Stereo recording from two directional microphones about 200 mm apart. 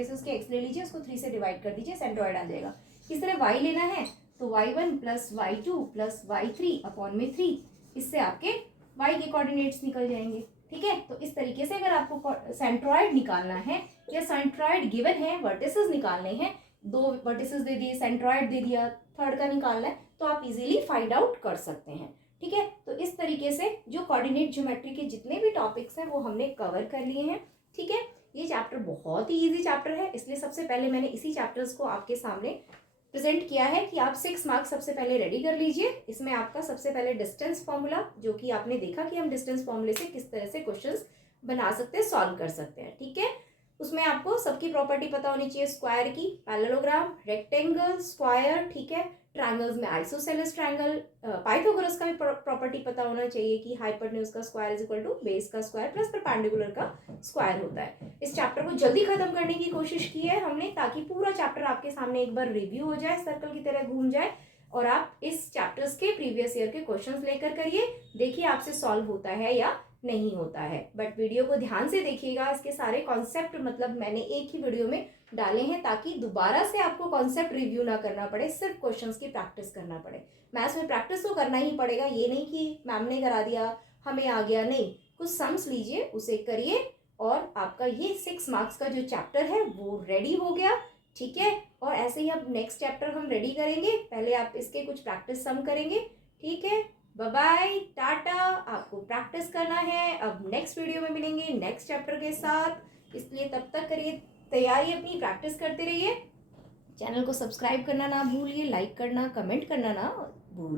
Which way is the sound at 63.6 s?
10° left (ahead or behind).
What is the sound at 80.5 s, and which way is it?
A woman's voice, 15° left (ahead or behind).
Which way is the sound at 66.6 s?
10° left (ahead or behind).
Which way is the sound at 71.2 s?
10° left (ahead or behind).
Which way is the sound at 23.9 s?
25° left (ahead or behind).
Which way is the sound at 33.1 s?
20° left (ahead or behind).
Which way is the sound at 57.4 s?
15° left (ahead or behind).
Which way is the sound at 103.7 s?
15° left (ahead or behind).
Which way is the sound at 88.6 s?
15° left (ahead or behind).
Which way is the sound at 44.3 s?
15° left (ahead or behind).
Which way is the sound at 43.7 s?
15° left (ahead or behind).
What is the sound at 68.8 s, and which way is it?
A woman's voice, 10° left (ahead or behind).